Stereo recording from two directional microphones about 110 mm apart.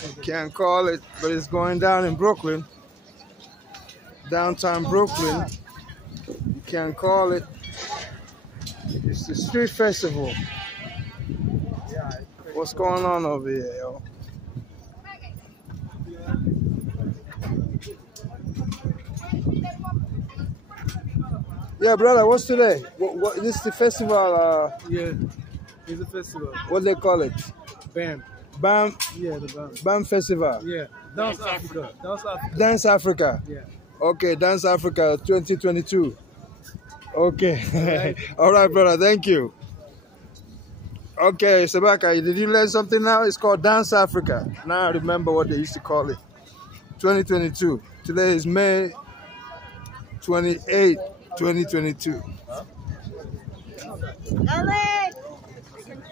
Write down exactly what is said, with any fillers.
Can't call it, but it's going down in Brooklyn. Downtown Brooklyn. You can't call it. It's the street festival. What's going on over here, yo? Yeah, brother, what's today? What, what, this is the festival? Uh, yeah, it's a festival. What they call it? BAM. BAM? Yeah, the BAM. BAM Festival? Yeah, Dance Africa. Dance Africa. Dance Africa? Yeah. Okay, Dance Africa twenty twenty-two. Okay. All right, All right brother, thank you. Okay, Sabaka, did you learn something now? It's called Dance Africa. Now I remember what they used to call it. twenty twenty-two. Today is May twenty-eighth, twenty twenty-two. Huh?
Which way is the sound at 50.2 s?
60° left (ahead or behind).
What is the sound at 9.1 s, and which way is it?
Speech, 35° left (ahead or behind).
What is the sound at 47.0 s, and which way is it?
A man's voice, 50° left (ahead or behind).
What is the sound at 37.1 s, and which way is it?
Speech, 55° left (ahead or behind).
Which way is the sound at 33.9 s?
90° left.